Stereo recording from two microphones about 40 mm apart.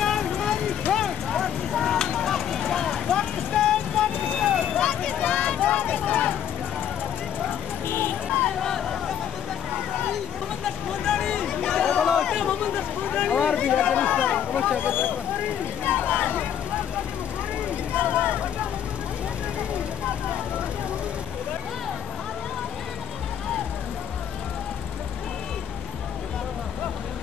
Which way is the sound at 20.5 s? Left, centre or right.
Right.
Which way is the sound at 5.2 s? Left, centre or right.
Left.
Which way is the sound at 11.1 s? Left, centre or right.
Centre.